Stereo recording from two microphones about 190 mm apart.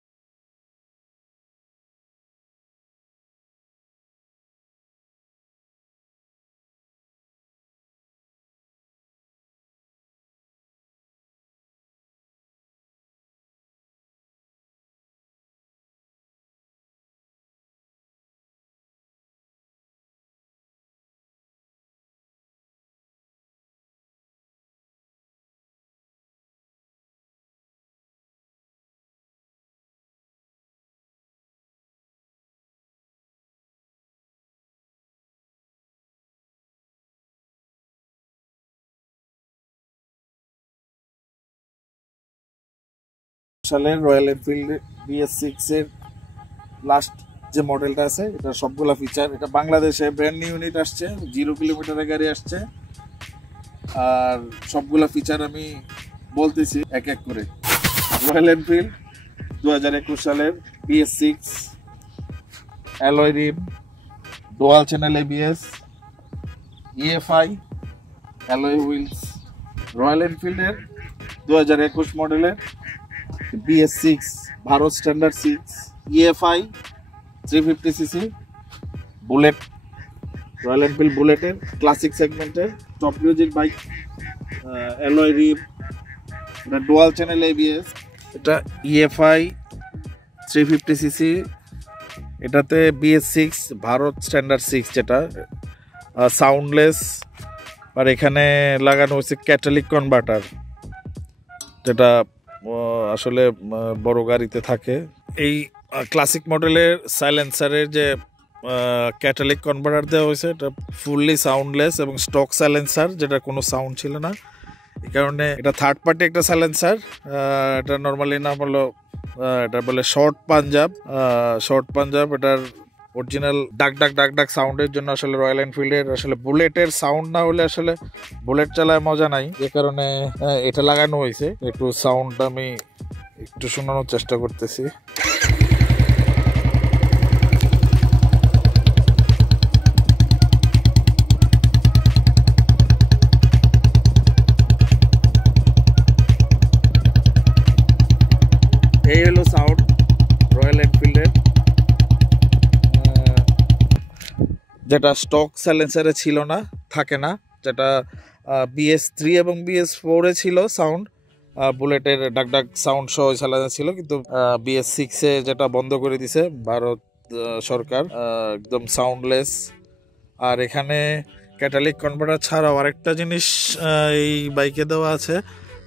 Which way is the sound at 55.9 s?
5° right (ahead or behind).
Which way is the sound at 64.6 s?
25° right (ahead or behind).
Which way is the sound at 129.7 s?
25° left (ahead or behind).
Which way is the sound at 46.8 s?
15° right (ahead or behind).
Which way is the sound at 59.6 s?
10° right (ahead or behind).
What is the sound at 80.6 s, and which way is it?
Speech, 15° right (ahead or behind).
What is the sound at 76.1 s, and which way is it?
Speech, centre (ahead or behind).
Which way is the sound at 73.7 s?
15° right (ahead or behind).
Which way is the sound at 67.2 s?
20° right (ahead or behind).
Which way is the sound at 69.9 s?
15° right (ahead or behind).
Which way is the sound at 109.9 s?
Centre (ahead or behind).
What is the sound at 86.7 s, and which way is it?
Speech, 15° right (ahead or behind).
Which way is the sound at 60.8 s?
Centre (ahead or behind).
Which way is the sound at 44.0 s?
15° right (ahead or behind).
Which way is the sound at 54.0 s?
5° right (ahead or behind).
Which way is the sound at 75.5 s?
20° right (ahead or behind).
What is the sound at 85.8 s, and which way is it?
Music, centre (ahead or behind).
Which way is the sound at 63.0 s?
20° right (ahead or behind).